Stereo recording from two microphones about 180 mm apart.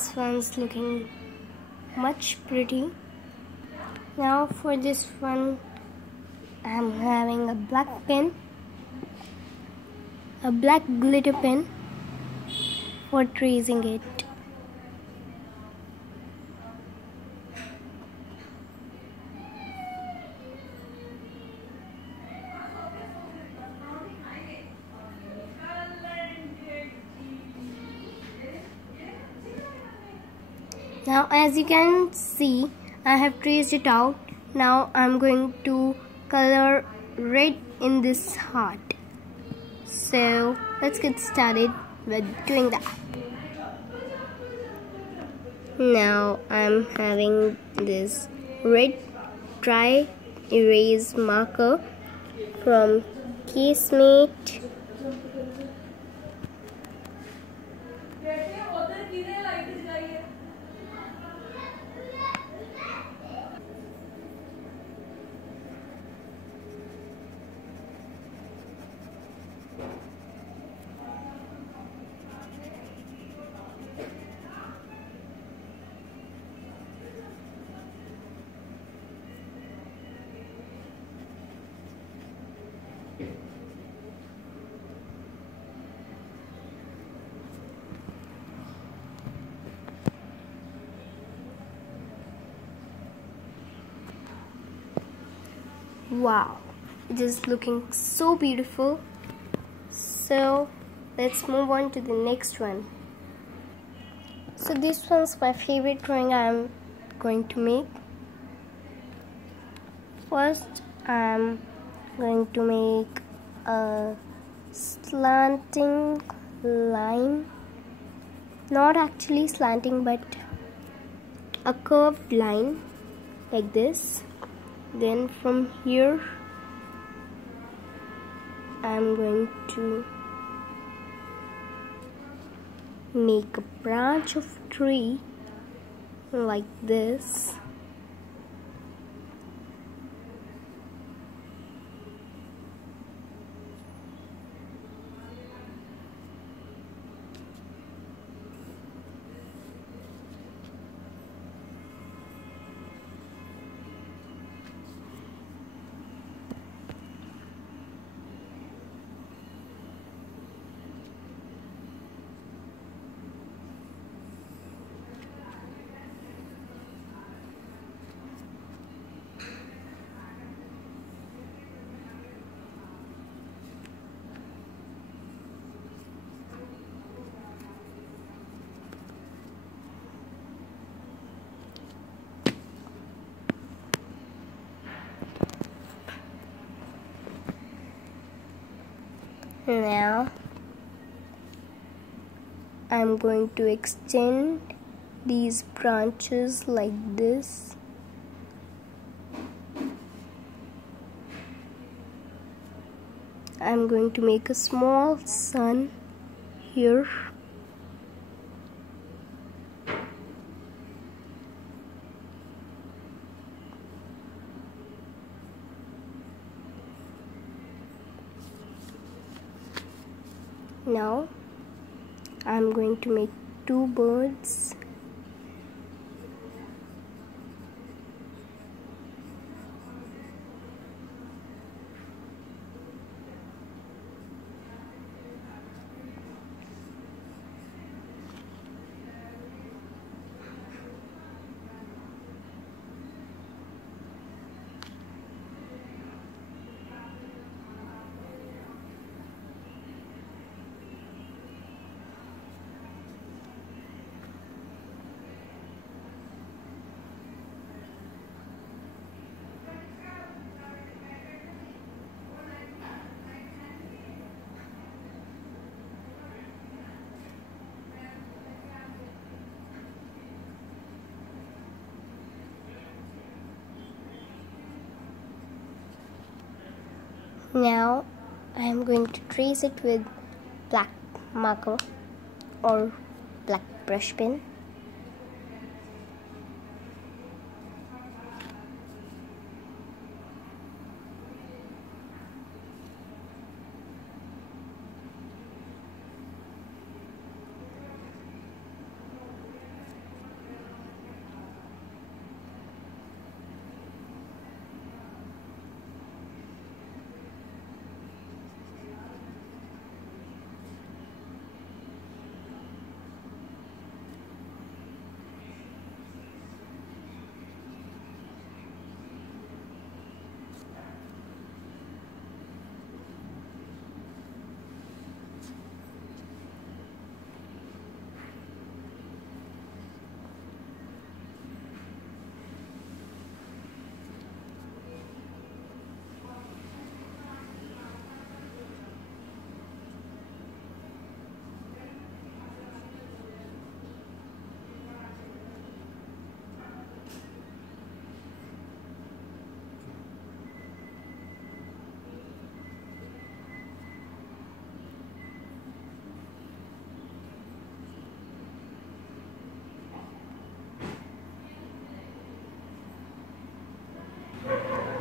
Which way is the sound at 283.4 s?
20° left (ahead or behind).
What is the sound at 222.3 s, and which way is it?
A woman's voice, 15° left (ahead or behind).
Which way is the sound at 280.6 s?
20° left (ahead or behind).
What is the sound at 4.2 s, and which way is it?
Speech, 10° left (ahead or behind).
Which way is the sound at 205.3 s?
15° left (ahead or behind).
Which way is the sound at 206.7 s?
10° left (ahead or behind).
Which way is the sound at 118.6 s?
15° left (ahead or behind).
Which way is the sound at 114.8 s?
15° left (ahead or behind).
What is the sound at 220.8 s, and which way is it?
Speech, 10° left (ahead or behind).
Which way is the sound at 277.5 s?
25° left (ahead or behind).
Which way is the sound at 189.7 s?
15° left (ahead or behind).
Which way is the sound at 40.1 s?
15° left (ahead or behind).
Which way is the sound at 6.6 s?
10° left (ahead or behind).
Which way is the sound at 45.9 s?
15° left (ahead or behind).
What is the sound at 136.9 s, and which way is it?
Speech, 10° left (ahead or behind).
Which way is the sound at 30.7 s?
15° left (ahead or behind).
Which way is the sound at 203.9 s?
15° left (ahead or behind).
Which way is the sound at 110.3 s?
10° left (ahead or behind).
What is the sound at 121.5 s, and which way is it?
A woman's voice, 15° left (ahead or behind).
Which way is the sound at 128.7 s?
10° left (ahead or behind).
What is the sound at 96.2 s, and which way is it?
A woman's voice, 15° left (ahead or behind).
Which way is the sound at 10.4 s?
10° left (ahead or behind).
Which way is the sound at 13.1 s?
5° left (ahead or behind).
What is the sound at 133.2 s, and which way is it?
A woman's voice, 15° left (ahead or behind).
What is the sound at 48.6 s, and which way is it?
A woman's voice, 15° left (ahead or behind).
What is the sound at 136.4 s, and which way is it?
A woman's voice, 10° left (ahead or behind).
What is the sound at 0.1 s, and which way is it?
Speech, 10° left (ahead or behind).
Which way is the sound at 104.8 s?
15° left (ahead or behind).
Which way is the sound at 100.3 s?
10° left (ahead or behind).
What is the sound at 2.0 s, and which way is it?
Speech, 10° left (ahead or behind).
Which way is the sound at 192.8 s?
15° left (ahead or behind).